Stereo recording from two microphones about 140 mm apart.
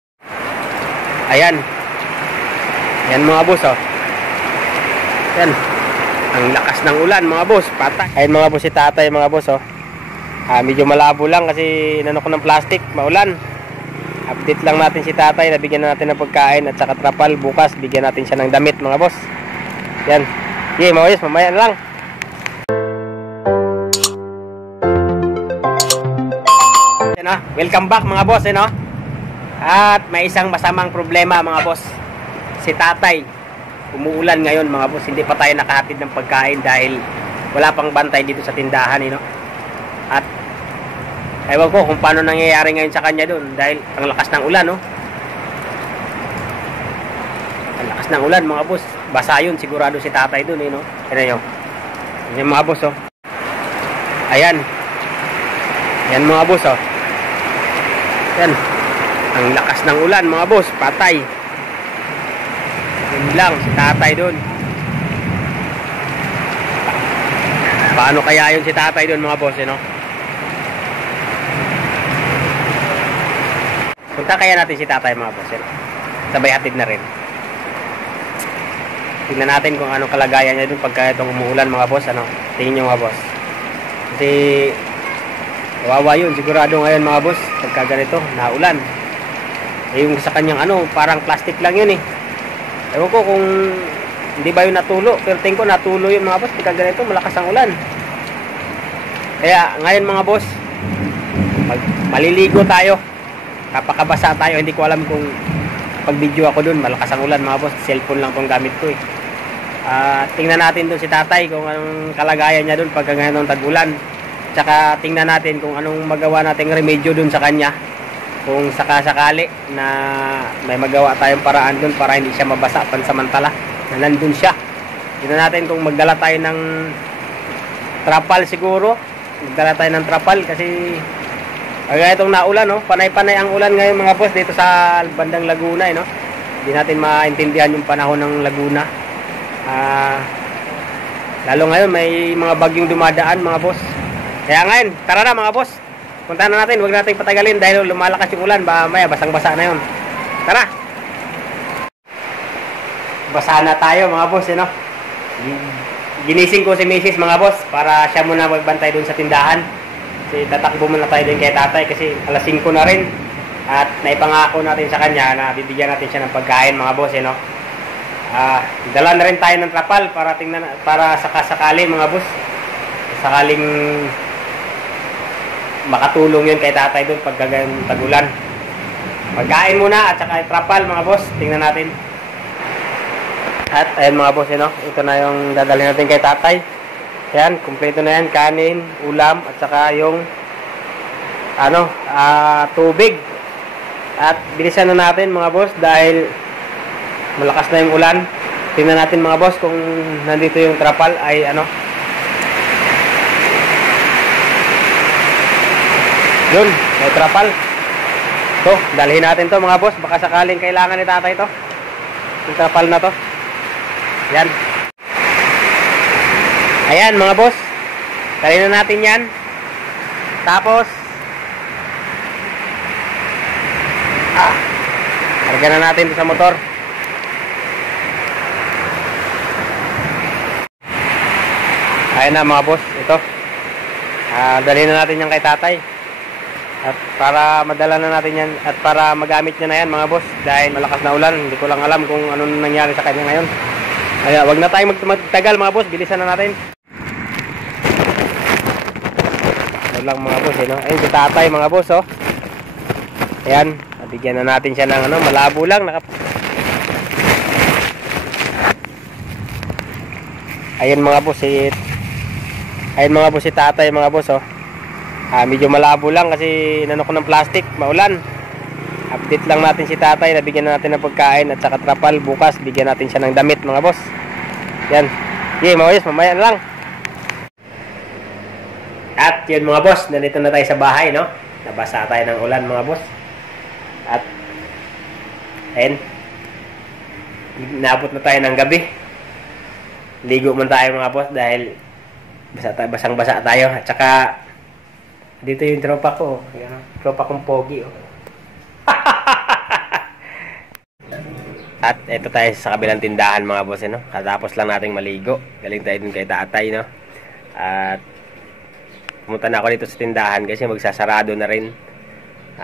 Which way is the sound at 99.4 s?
Centre (ahead or behind).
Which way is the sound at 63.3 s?
5° left (ahead or behind).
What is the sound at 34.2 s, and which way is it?
A man's voice, centre (ahead or behind).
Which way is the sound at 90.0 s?
Centre (ahead or behind).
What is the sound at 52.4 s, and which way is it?
Speech, 5° left (ahead or behind).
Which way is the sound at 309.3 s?
5° left (ahead or behind).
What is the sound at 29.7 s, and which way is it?
A man's voice, centre (ahead or behind).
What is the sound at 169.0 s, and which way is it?
A man's voice, centre (ahead or behind).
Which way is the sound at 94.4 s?
5° right (ahead or behind).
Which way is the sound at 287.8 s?
5° left (ahead or behind).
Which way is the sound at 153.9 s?
10° right (ahead or behind).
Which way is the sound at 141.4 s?
Centre (ahead or behind).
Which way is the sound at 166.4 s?
5° left (ahead or behind).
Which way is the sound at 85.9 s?
Centre (ahead or behind).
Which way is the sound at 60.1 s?
Centre (ahead or behind).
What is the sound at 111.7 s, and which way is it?
Speech, centre (ahead or behind).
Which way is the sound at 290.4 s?
5° left (ahead or behind).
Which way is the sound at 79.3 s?
Centre (ahead or behind).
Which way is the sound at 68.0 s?
10° left (ahead or behind).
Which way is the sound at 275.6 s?
10° right (ahead or behind).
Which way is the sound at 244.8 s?
Centre (ahead or behind).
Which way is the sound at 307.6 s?
15° left (ahead or behind).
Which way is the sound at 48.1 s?
Centre (ahead or behind).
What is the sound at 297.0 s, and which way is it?
Speech, 20° right (ahead or behind).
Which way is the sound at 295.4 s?
5° right (ahead or behind).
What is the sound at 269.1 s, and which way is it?
Speech, 5° right (ahead or behind).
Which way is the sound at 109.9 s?
5° left (ahead or behind).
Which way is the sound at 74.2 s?
Centre (ahead or behind).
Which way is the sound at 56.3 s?
5° left (ahead or behind).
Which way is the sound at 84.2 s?
Centre (ahead or behind).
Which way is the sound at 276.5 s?
Centre (ahead or behind).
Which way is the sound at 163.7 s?
Centre (ahead or behind).